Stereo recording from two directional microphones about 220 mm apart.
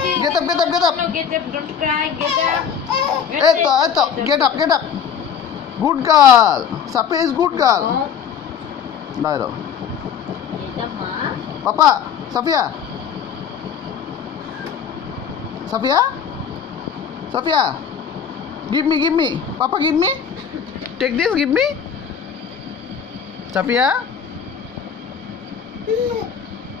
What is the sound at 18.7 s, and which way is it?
A woman's voice, 20° right (ahead or behind).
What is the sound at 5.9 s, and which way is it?
Speech, 15° right (ahead or behind).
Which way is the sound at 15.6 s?
20° right (ahead or behind).